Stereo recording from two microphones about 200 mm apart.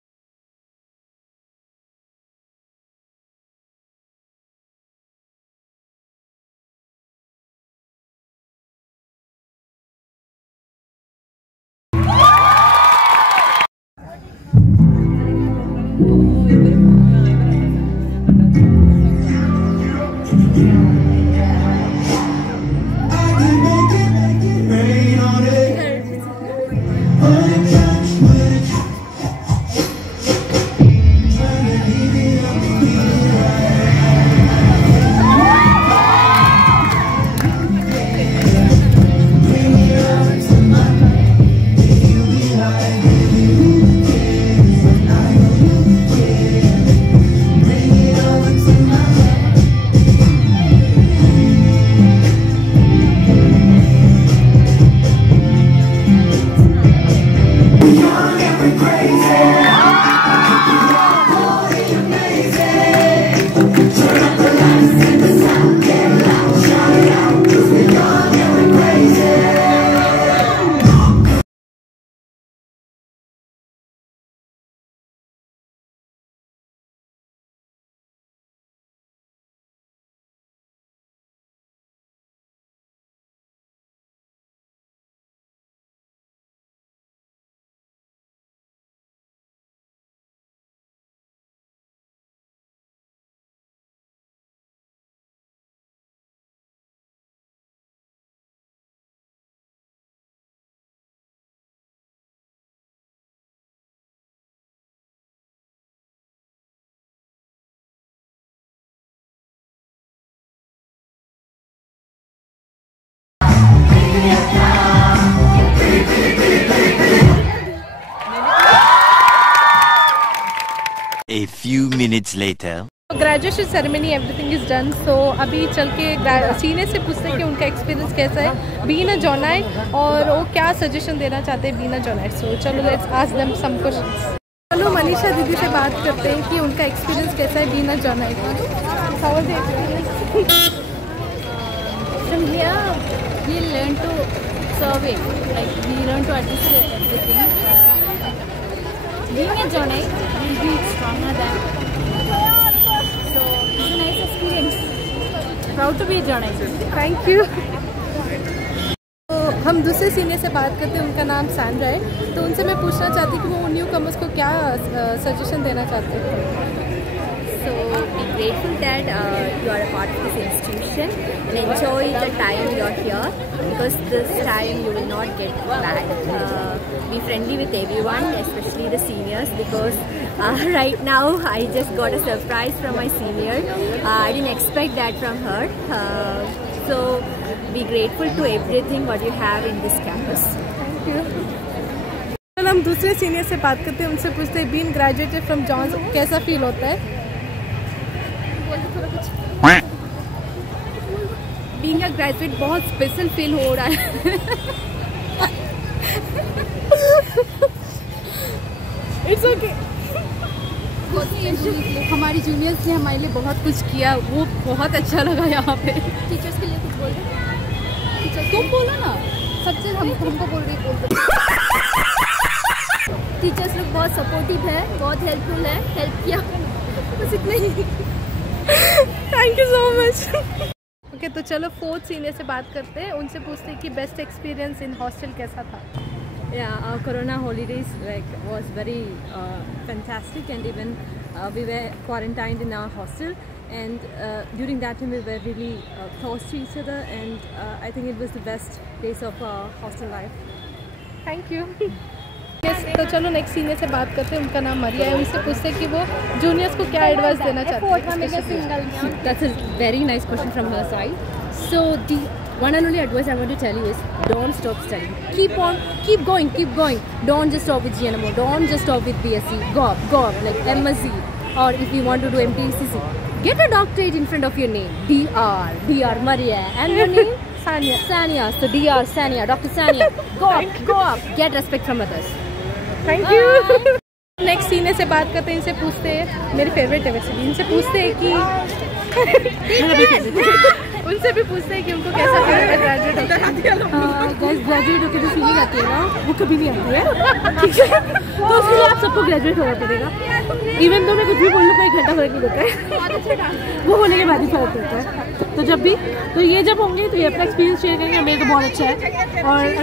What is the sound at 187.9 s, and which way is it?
A woman's voice, 10° right (ahead or behind).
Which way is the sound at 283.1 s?
5° right (ahead or behind).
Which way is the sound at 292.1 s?
Centre (ahead or behind).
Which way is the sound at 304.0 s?
15° left (ahead or behind).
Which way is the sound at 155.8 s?
10° right (ahead or behind).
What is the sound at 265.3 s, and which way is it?
Speech, 15° left (ahead or behind).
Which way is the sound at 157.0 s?
15° left (ahead or behind).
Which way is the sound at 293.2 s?
55° right (ahead or behind).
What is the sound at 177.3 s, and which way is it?
A woman's voice, 10° right (ahead or behind).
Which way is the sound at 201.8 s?
10° right (ahead or behind).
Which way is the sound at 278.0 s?
15° left (ahead or behind).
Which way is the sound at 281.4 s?
10° left (ahead or behind).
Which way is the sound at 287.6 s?
10° right (ahead or behind).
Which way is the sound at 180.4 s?
10° right (ahead or behind).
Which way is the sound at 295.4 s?
20° right (ahead or behind).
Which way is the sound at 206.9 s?
20° left (ahead or behind).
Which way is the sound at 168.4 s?
10° right (ahead or behind).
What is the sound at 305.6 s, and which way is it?
Speech, 15° left (ahead or behind).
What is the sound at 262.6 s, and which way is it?
Speech, 55° left (ahead or behind).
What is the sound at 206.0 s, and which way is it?
Vehicle, 40° right (ahead or behind).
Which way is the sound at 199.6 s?
Centre (ahead or behind).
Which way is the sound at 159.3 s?
15° left (ahead or behind).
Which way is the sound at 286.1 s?
10° right (ahead or behind).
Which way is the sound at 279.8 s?
25° left (ahead or behind).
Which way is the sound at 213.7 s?
Centre (ahead or behind).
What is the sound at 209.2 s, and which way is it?
Speech, 30° left (ahead or behind).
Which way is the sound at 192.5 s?
10° left (ahead or behind).